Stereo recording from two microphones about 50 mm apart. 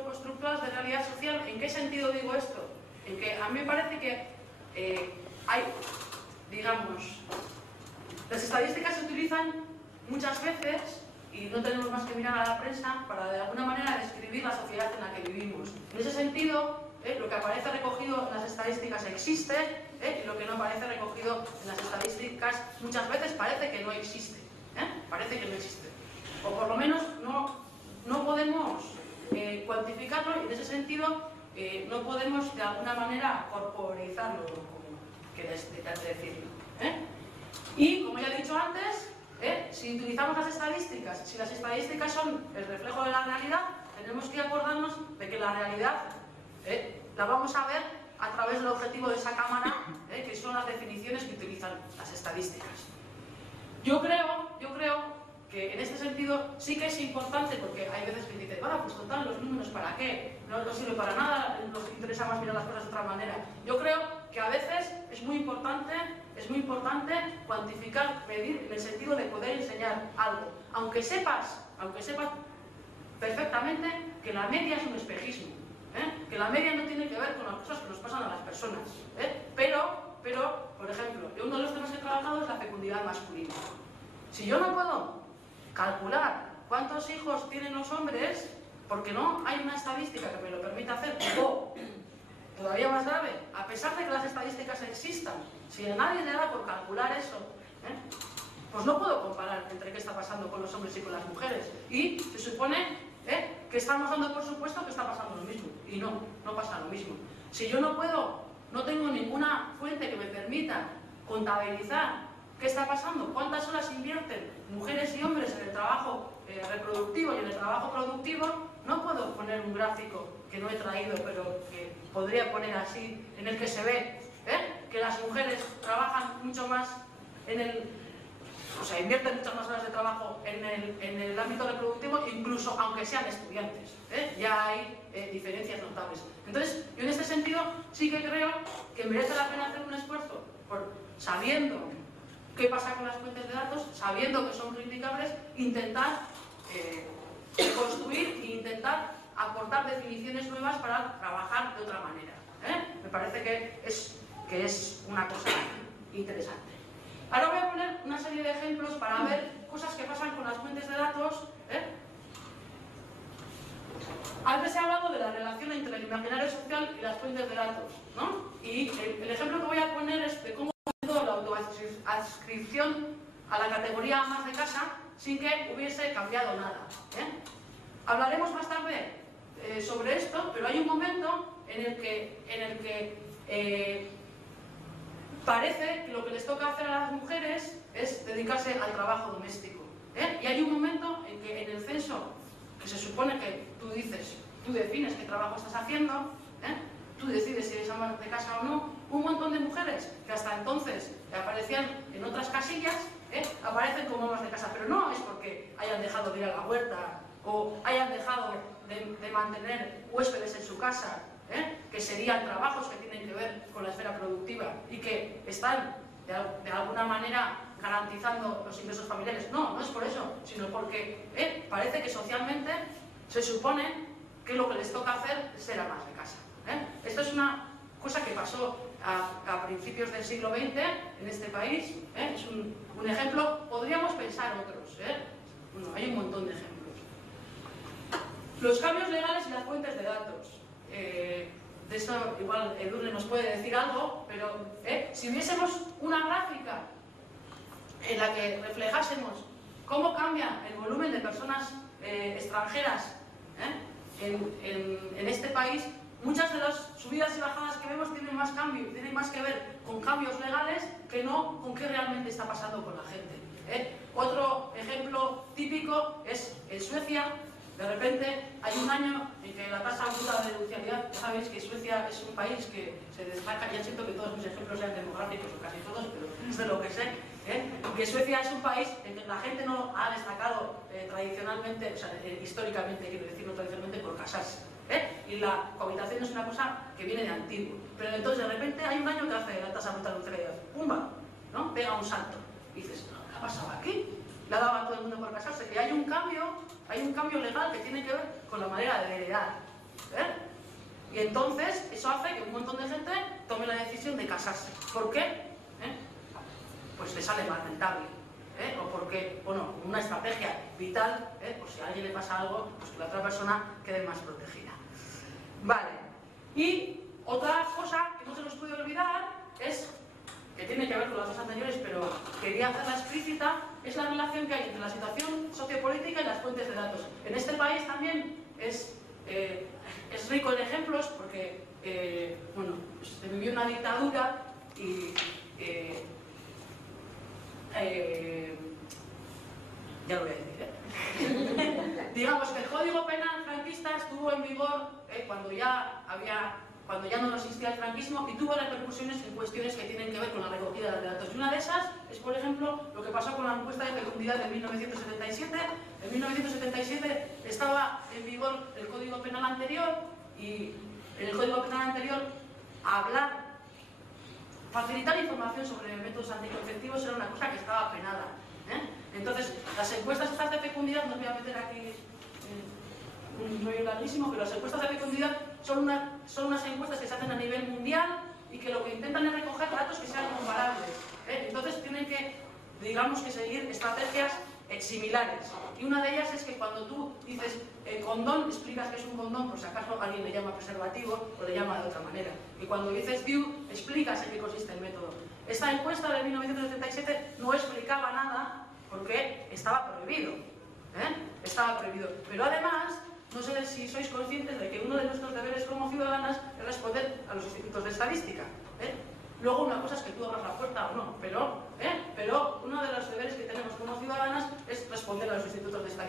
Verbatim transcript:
constructoras de realidad social. ¿En qué sentido digo esto? En que a mí me parece que eh, hay, digamos, las estadísticas se utilizan muchas veces y no tenemos más que mirar a la prensa para de alguna manera describir la sociedad en la que vivimos. En ese sentido, eh, lo que aparece recogido en las estadísticas existe eh, y lo que no aparece recogido en las estadísticas muchas veces parece que no existe. ¿eh? Parece que no existe. O por lo menos no, no podemos eh, cuantificarlo y en ese sentido eh, no podemos de alguna manera corporizarlo, como queréis decirlo. ¿eh? Y como ya he dicho antes, ¿Eh? si utilizamos las estadísticas, si las estadísticas son el reflejo de la realidad, tenemos que acordarnos de que la realidad ¿eh? la vamos a ver a través del objetivo de esa cámara, ¿eh? que son las definiciones que utilizan las estadísticas. Yo creo, yo creo que en este sentido sí que es importante, porque hay veces que dicen, bueno, pues total, los números ¿para qué? No, no sirve para nada, nos interesa más mirar las cosas de otra manera. Yo creo que a veces es muy importante, es muy importante cuantificar, medir en el sentido de poder enseñar algo. Aunque sepas, aunque sepas perfectamente que la media es un espejismo, ¿eh? que la media no tiene que ver con las cosas que nos pasan a las personas. ¿eh? Pero, pero, por ejemplo, uno de los temas que he trabajado es la fecundidad masculina. Si yo no puedo calcular cuántos hijos tienen los hombres, porque no hay una estadística que me lo permita hacer, o, todavía más grave, a pesar de que las estadísticas existan, si a nadie le da por calcular eso, ¿eh? pues no puedo comparar entre qué está pasando con los hombres y con las mujeres. Y se supone ¿eh? que estamos dando por supuesto que está pasando lo mismo. Y no, no pasa lo mismo. Si yo no puedo, no tengo ninguna fuente que me permita contabilizar qué está pasando, cuántas horas invierten mujeres y hombres en el trabajo eh, reproductivo y en el trabajo productivo, no puedo poner un gráfico que no he traído, pero que podría poner así, en el que se ve ¿eh? que las mujeres trabajan mucho más en el... o sea, invierten muchas más horas de trabajo en el, en el ámbito reproductivo, incluso aunque sean estudiantes. ¿eh? Ya hay eh, diferencias notables. Entonces, yo en este sentido sí que creo que merece la pena hacer un esfuerzo, por, sabiendo qué pasa con las fuentes de datos, sabiendo que son criticables, intentar eh, construir e intentar aportar definiciones nuevas para trabajar de otra manera. ¿eh? Me parece que es, que es una cosa interesante. Ahora voy a poner una serie de ejemplos para ver cosas que pasan con las fuentes de datos. ¿eh? Antes he hablado de la relación entre el imaginario social y las fuentes de datos, ¿no? Y el, el ejemplo que voy a poner es de cómo la autoadscripción a la categoría amas de casa sin que hubiese cambiado nada. ¿eh? Hablaremos más tarde eh, sobre esto, pero hay un momento en el que, en el que eh, parece que lo que les toca hacer a las mujeres es dedicarse al trabajo doméstico. ¿eh? Y hay un momento en que en el censo, que se supone que tú dices, tú defines qué trabajo estás haciendo, ¿eh? tú decides si eres ama de casa o no, un montón de mujeres que hasta entonces aparecían en otras casillas, ¿eh? aparecen como amas de casa, pero no es porque hayan dejado de ir a la huerta o hayan dejado de, de mantener huéspedes en su casa, ¿eh? que serían trabajos que tienen que ver con la esfera productiva y que están de, de alguna manera garantizando los ingresos familiares. No, no es por eso, sino porque ¿eh? parece que socialmente se supone que lo que les toca hacer es ser amas de casa. ¿eh? Esto es una cosa que pasó a, a principios del siglo veinte en este país, ¿eh? Es un, un ejemplo, podríamos pensar otros, ¿eh? Bueno, hay un montón de ejemplos. Los cambios legales y las fuentes de datos. Eh, de eso igual Edurne nos puede decir algo, pero ¿eh? si hubiésemos una gráfica en la que reflejásemos cómo cambia el volumen de personas eh, extranjeras ¿eh? en, en, en este país, muchas de las subidas y bajadas que vemos tienen más cambio, tienen más que ver con cambios legales que no con qué realmente está pasando con la gente. ¿eh? Otro ejemplo típico es en Suecia. De repente hay un año en que la tasa bruta de denunciabilidad, ya sabéis que Suecia es un país que se destaca, ya siento que todos mis ejemplos sean demográficos o casi todos, pero es de lo que sé, ¿eh? que Suecia es un país en que la gente no ha destacado eh, tradicionalmente, o sea, eh, históricamente, quiero decir, no tradicionalmente, por casarse. ¿eh? Y la cohabitación es una cosa que viene de antiguo. Pero entonces de repente hay un año que hace la tasa bruta de denunciabilidad, ¡pumba! ¿no? Pega un salto. Y dices, ¿qué ha pasado aquí? La daba a todo el mundo por casarse. Y hay un cambio, hay un cambio legal que tiene que ver con la manera de heredar. ¿eh? Y entonces eso hace que un montón de gente tome la decisión de casarse. ¿Por qué? ¿Eh? Pues le sale más rentable. ¿eh? O porque, bueno, una estrategia vital, ¿eh? por si a alguien le pasa algo, pues que la otra persona quede más protegida. Vale. Y otra cosa que no se nos puede olvidar es, que tiene que ver con las dos anteriores, pero quería hacerla explícita, es la relación que hay entre la situación sociopolítica y las fuentes de datos. En este país también es, eh, es rico en ejemplos porque, eh, bueno, se vivió una dictadura y, eh, eh, ya lo voy a decir, ¿eh? digamos que el Código Penal franquista estuvo en vigor eh, cuando ya había... cuando ya no existía el franquismo y tuvo repercusiones en cuestiones que tienen que ver con la recogida de datos. Y una de esas es, por ejemplo, lo que pasó con la encuesta de fecundidad de mil novecientos setenta y siete. En mil novecientos setenta y siete estaba en vigor el Código Penal anterior y en el Código Penal anterior hablar, facilitar información sobre métodos anticonceptivos era una cosa que estaba penada. ¿eh? Entonces, las encuestas estas de fecundidad, no os voy a meter aquí... Eh, un rollo larguísimo, pero las encuestas de fecundidad son, una, son unas encuestas que se hacen a nivel mundial y que lo que intentan es recoger datos que sean comparables. ¿eh? Entonces tienen que, digamos, que seguir estrategias eh, similares. Y una de ellas es que cuando tú dices eh, condón, explicas que es un condón, por si acaso alguien le llama preservativo o le llama de otra manera. Y cuando dices D I U, explicas en qué consiste el método. Esta encuesta de mil novecientos setenta y siete no explicaba nada porque estaba prohibido. ¿eh? Estaba prohibido. Pero además... no sé si sois conscientes de que uno de nuestros deberes como ciudadanas es responder a los institutos de estadística. ¿eh? Luego una cosa es que tú abras la puerta o no, pero, ¿eh? pero uno de los deberes que tenemos como ciudadanas es responder a los institutos de estadística.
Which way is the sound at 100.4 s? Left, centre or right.
Left.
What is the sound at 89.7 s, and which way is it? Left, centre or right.
A woman's voice, left.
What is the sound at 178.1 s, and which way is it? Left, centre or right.
A woman's voice, centre.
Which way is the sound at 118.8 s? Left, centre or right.
Centre.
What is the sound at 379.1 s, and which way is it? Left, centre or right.
Speech, centre.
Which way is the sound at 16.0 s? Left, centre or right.
Centre.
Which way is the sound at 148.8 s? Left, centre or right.
Centre.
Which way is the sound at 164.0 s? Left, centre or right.
Centre.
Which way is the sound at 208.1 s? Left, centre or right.
Centre.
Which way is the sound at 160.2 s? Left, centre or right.
Centre.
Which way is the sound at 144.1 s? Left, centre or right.
Centre.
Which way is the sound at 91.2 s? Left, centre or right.
Centre.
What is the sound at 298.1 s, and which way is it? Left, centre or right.
Speech, left.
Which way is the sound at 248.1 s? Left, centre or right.
Centre.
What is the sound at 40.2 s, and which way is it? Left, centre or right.
A woman's voice, left.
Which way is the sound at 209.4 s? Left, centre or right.
Left.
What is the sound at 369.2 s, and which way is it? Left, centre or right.
Speech, centre.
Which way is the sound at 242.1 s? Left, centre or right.
Left.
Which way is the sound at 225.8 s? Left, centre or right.
Centre.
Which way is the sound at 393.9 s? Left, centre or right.
Centre.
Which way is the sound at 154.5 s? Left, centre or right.
Left.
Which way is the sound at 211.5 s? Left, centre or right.
Centre.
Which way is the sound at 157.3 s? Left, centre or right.
Centre.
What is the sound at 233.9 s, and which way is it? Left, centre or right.
A woman's voice, centre.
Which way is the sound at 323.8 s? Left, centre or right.
Centre.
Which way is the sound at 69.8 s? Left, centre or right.
Left.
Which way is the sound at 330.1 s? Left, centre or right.
Centre.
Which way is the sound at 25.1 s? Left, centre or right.
Left.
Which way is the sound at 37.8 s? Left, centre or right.
Centre.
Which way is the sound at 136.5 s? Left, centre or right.
Centre.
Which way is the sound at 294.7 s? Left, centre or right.
Centre.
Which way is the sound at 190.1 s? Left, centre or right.
Left.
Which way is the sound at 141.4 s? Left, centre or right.
Centre.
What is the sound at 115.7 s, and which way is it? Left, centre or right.
A man's voice, centre.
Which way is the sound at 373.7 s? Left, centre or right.
Centre.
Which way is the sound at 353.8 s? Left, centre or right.
Centre.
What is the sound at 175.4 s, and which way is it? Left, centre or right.
A woman's voice, centre.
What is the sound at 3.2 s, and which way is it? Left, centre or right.
Speech, centre.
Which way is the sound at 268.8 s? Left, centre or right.
Centre.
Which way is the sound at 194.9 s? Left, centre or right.
Centre.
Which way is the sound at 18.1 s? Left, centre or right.
Left.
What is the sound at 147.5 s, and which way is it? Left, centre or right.
Speech, centre.